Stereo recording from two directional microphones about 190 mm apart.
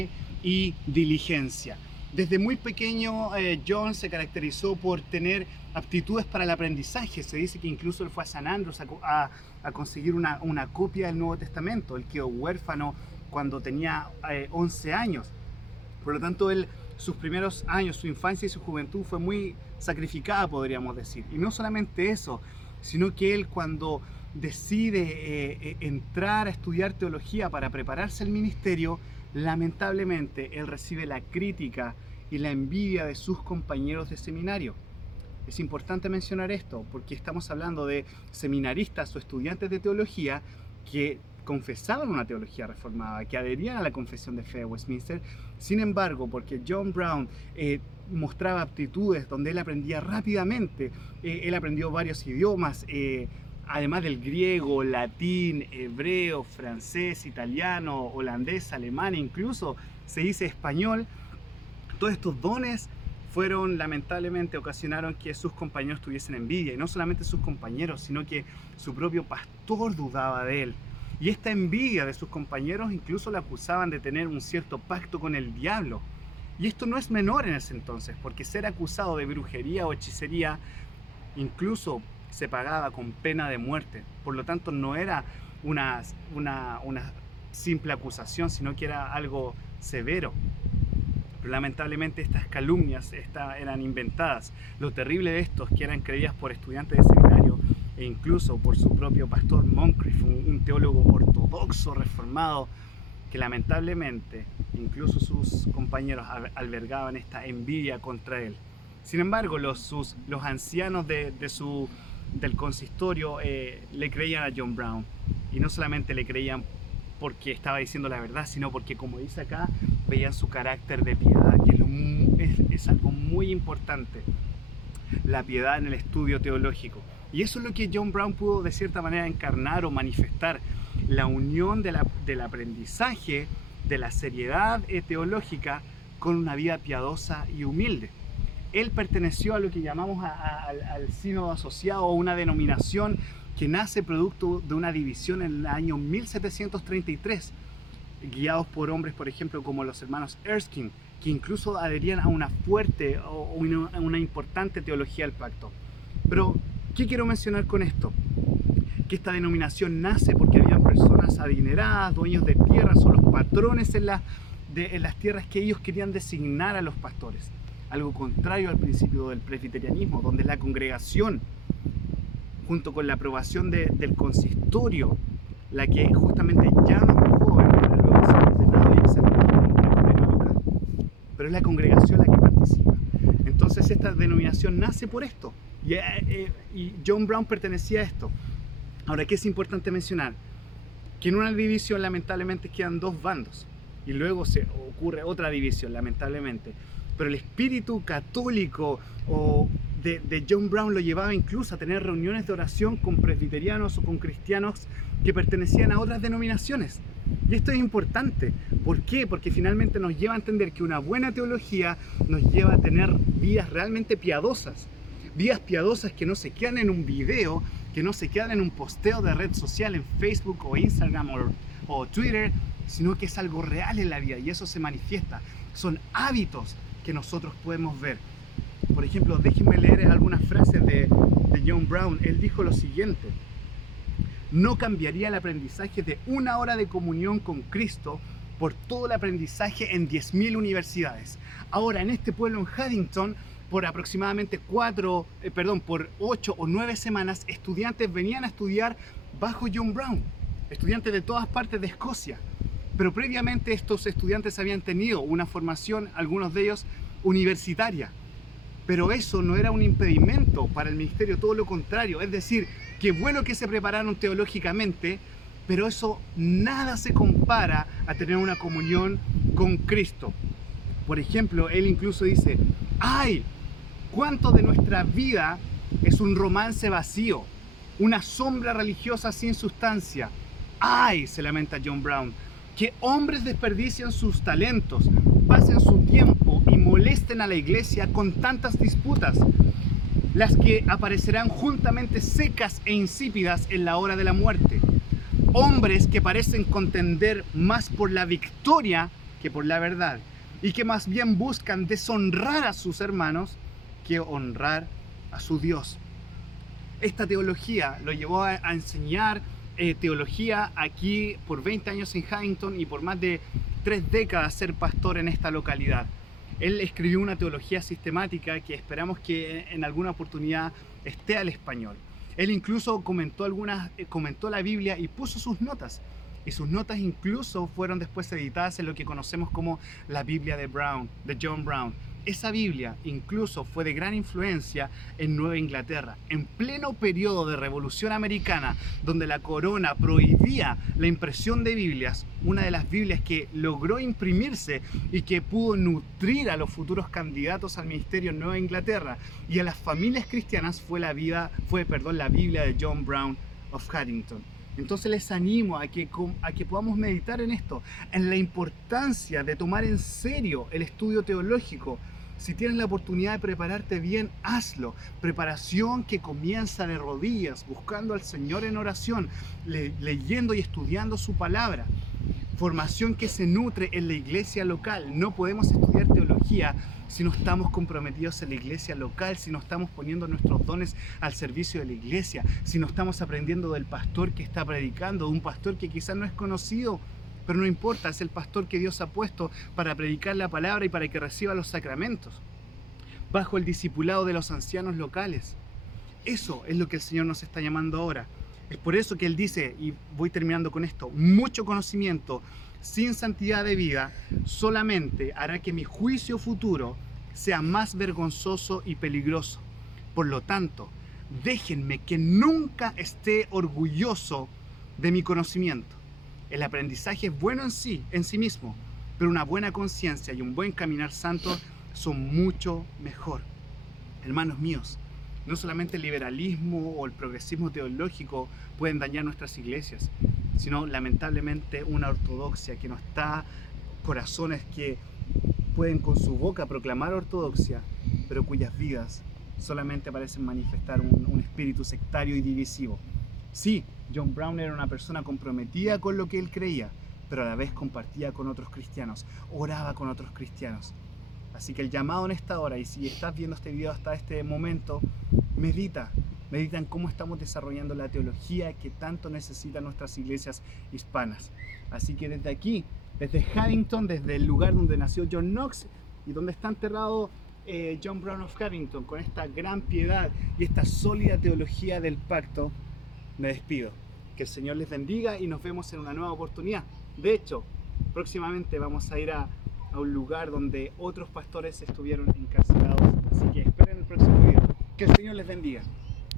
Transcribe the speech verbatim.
y diligencia. Desde muy pequeño eh, John se caracterizó por tener aptitudes para el aprendizaje. Se dice que incluso él fue a San Andrés a, a, a conseguir una, una copia del Nuevo Testamento. Él quedó huérfano cuando tenía eh, once años. Por lo tanto, él, sus primeros años, su infancia y su juventud fue muy sacrificada, podríamos decir. Y no solamente eso, sino que él cuando decide eh, entrar a estudiar teología para prepararse al ministerio, lamentablemente él recibe la crítica y la envidia de sus compañeros de seminario. Es importante mencionar esto porque estamos hablando de seminaristas o estudiantes de teología que confesaban una teología reformada, que adherían a la Confesión de Fe de Westminster. Sin embargo, porque John Brown eh, mostraba aptitudes donde él aprendía rápidamente, eh, él aprendió varios idiomas, eh, además del griego, latín, hebreo, francés, italiano, holandés, alemán, incluso se dice español. Todos estos dones fueron, lamentablemente, ocasionaron que sus compañeros tuviesen envidia. Y no solamente sus compañeros, sino que su propio pastor dudaba de él. Y esta envidia de sus compañeros incluso le acusaban de tener un cierto pacto con el diablo. Y esto no es menor en ese entonces, porque ser acusado de brujería o hechicería incluso se pagaba con pena de muerte. Por lo tanto, no era una, una, una simple acusación, sino que era algo severo. Pero lamentablemente estas calumnias esta, eran inventadas. Lo terrible de esto es que eran creídas por estudiantes de seminario e incluso por su propio pastor Moncrief, un, un teólogo ortodoxo reformado, que lamentablemente incluso sus compañeros albergaban esta envidia contra él. Sin embargo, los, sus, los ancianos de, de su, del consistorio eh, le creían a John Brown, y no solamente le creían porque estaba diciendo la verdad, sino porque, como dice acá, veían su carácter de piedad, que es, lo, es, es algo muy importante, la piedad en el estudio teológico. Y eso es lo que John Brown pudo de cierta manera encarnar o manifestar, la unión de la, del aprendizaje, de la seriedad teológica con una vida piadosa y humilde. Él perteneció a lo que llamamos a, a, al, al sínodo asociado, una denominación que nace producto de una división en el año mil setecientos treinta y tres, guiados por hombres, por ejemplo, como los hermanos Erskine, que incluso adherían a una fuerte o una, una importante teología del pacto. Pero, ¿qué quiero mencionar con esto? Que esta denominación nace porque había personas adineradas, dueños de tierras o los patrones en, la, de, en las tierras que ellos querían designar a los pastores. Algo contrario al principio del presbiterianismo, donde la congregación, junto con la aprobación de, del consistorio, la que justamente ya no es joven para luego ser ordenado y aceptado como un presbiterio local, pero es la congregación la que participa. Entonces esta denominación nace por esto, y, eh, y John Brown pertenecía a esto. Ahora, ¿qué es importante mencionar? Que en una división lamentablemente quedan dos bandos, y luego se ocurre otra división, lamentablemente. Pero el espíritu católico o de, de John Brown lo llevaba incluso a tener reuniones de oración con presbiterianos o con cristianos que pertenecían a otras denominaciones. Y esto es importante. ¿Por qué? Porque finalmente nos lleva a entender que una buena teología nos lleva a tener vidas realmente piadosas. Vidas piadosas que no se quedan en un video, que no se quedan en un posteo de red social en Facebook o Instagram o, o Twitter, sino que es algo real en la vida y eso se manifiesta. Son hábitos que nosotros podemos ver. Por ejemplo, déjenme leer algunas frases de, de John Brown. Él dijo lo siguiente: no cambiaría el aprendizaje de una hora de comunión con Cristo por todo el aprendizaje en diez mil universidades. Ahora, en este pueblo, en Haddington, por aproximadamente cuatro, eh, perdón, por ocho o nueve semanas, estudiantes venían a estudiar bajo John Brown, estudiantes de todas partes de Escocia. Pero previamente estos estudiantes habían tenido una formación, algunos de ellos universitaria, Pero eso no era un impedimento para el ministerio, todo lo contrario. Es decir, qué bueno que se prepararon teológicamente, pero eso nada se compara a tener una comunión con Cristo. Por ejemplo, él incluso dice, ¡ay! ¿Cuánto de nuestra vida es un romance vacío? Una sombra religiosa sin sustancia. ¡Ay!, se lamenta John Brown, que hombres desperdician sus talentos, pasen su tiempo y molesten a la iglesia con tantas disputas, las que aparecerán juntamente secas e insípidas en la hora de la muerte. Hombres que parecen contender más por la victoria que por la verdad, y que más bien buscan deshonrar a sus hermanos que honrar a su Dios. Esta teología lo llevó a, a enseñar eh, teología aquí por veinte años en Huntington y por más de tres décadas ser pastor en esta localidad. Él escribió una teología sistemática que esperamos que en alguna oportunidad esté al español. Él incluso comentó, algunas, comentó la Biblia y puso sus notas. Y sus notas incluso fueron después editadas en lo que conocemos como la Biblia de Brown, de John Brown. Esa Biblia incluso fue de gran influencia en Nueva Inglaterra, en pleno periodo de Revolución Americana, donde la corona prohibía la impresión de Biblias. Una de las Biblias que logró imprimirse y que pudo nutrir a los futuros candidatos al ministerio en Nueva Inglaterra y a las familias cristianas fue la, vida, fue, perdón, la Biblia de John Brown of Huntington. Entonces les animo a que, a que podamos meditar en esto, en la importancia de tomar en serio el estudio teológico. Si tienes la oportunidad de prepararte bien, hazlo. Preparación que comienza de rodillas, buscando al Señor en oración, le, leyendo y estudiando su palabra. Formación que se nutre en la iglesia local. No podemos estudiar teología si no estamos comprometidos en la iglesia local, si no estamos poniendo nuestros dones al servicio de la iglesia, si no estamos aprendiendo del pastor que está predicando, de un pastor que quizás no es conocido, pero no importa, es el pastor que Dios ha puesto para predicar la palabra y para que reciba los sacramentos, bajo el discipulado de los ancianos locales. Eso es lo que el Señor nos está llamando ahora. Es por eso que Él dice, y voy terminando con esto, mucho conocimiento sin santidad de vida solamente hará que mi juicio futuro sea más vergonzoso y peligroso. Por lo tanto, déjenme que nunca esté orgulloso de mi conocimiento. El aprendizaje es bueno en sí, en sí mismo, pero una buena conciencia y un buen caminar santo son mucho mejor. Hermanos míos, no solamente el liberalismo o el progresismo teológico pueden dañar nuestras iglesias, sino lamentablemente una ortodoxia que nos da corazones que pueden con su boca proclamar ortodoxia, pero cuyas vidas solamente parecen manifestar un, un espíritu sectario y divisivo. Sí, John Brown era una persona comprometida con lo que él creía, pero a la vez compartía con otros cristianos, oraba con otros cristianos. Así que el llamado en esta hora, y si estás viendo este video hasta este momento, medita, medita en cómo estamos desarrollando la teología que tanto necesitan nuestras iglesias hispanas. Así que desde aquí, desde Huntington, desde el lugar donde nació John Knox y donde está enterrado eh, John Brown of Huntington, con esta gran piedad y esta sólida teología del pacto, me despido. Que el Señor les bendiga y nos vemos en una nueva oportunidad. De hecho, próximamente vamos a ir a, a un lugar donde otros pastores estuvieron encarcelados. Así que esperen el próximo video. Que el Señor les bendiga.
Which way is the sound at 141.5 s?
20° left (ahead or behind).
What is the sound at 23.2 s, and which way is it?
Speech, 5° left (ahead or behind).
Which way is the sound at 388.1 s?
10° left (ahead or behind).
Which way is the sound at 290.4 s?
10° left (ahead or behind).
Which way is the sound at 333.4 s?
10° left (ahead or behind).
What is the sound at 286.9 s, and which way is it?
Speech, 15° left (ahead or behind).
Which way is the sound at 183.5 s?
15° left (ahead or behind).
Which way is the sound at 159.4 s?
15° left (ahead or behind).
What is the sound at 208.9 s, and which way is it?
Speech, 15° left (ahead or behind).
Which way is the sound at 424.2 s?
15° left (ahead or behind).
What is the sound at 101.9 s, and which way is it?
Speech, 15° left (ahead or behind).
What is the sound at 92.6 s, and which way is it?
Speech, 5° left (ahead or behind).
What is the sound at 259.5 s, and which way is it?
Speech, 10° left (ahead or behind).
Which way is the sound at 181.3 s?
20° left (ahead or behind).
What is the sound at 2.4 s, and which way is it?
Speech, 15° left (ahead or behind).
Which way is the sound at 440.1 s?
10° left (ahead or behind).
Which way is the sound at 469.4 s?
35° left (ahead or behind).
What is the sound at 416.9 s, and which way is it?
Speech, 15° left (ahead or behind).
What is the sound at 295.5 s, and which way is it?
Speech, 10° left (ahead or behind).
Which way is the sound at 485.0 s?
10° left (ahead or behind).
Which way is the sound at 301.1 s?
15° left (ahead or behind).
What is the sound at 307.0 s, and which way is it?
Speech, 20° left (ahead or behind).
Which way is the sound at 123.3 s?
25° left (ahead or behind).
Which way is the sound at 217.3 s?
15° left (ahead or behind).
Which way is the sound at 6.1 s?
15° left (ahead or behind).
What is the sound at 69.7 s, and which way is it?
Speech, 20° left (ahead or behind).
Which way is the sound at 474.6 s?
15° left (ahead or behind).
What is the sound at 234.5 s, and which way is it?
Speech, 20° left (ahead or behind).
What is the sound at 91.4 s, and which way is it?
Speech, 5° left (ahead or behind).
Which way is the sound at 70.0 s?
5° left (ahead or behind).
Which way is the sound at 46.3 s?
Centre (ahead or behind).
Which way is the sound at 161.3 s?
5° left (ahead or behind).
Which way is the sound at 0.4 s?
35° left (ahead or behind).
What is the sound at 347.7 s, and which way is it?
Speech, 15° left (ahead or behind).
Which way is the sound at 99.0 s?
5° left (ahead or behind).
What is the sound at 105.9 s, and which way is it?
Speech, 5° left (ahead or behind).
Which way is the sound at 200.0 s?
15° left (ahead or behind).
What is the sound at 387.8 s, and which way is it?
Speech, 5° right (ahead or behind).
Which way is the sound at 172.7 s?
15° left (ahead or behind).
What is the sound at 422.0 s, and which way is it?
Speech, 10° left (ahead or behind).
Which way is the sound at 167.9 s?
10° left (ahead or behind).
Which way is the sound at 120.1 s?
20° left (ahead or behind).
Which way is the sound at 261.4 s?
Centre (ahead or behind).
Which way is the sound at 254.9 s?
10° left (ahead or behind).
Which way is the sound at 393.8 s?
10° left (ahead or behind).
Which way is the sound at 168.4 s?
20° left (ahead or behind).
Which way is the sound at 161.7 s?
15° left (ahead or behind).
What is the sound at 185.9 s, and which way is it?
Speech, 15° left (ahead or behind).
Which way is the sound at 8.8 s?
5° left (ahead or behind).